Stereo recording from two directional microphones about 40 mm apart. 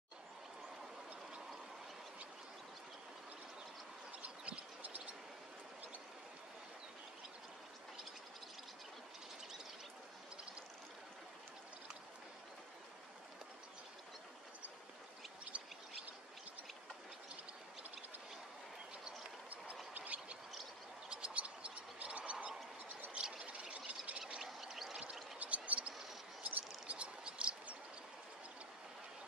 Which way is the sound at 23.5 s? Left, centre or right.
Right.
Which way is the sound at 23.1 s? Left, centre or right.
Centre.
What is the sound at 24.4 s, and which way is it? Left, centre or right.
Gargling, centre.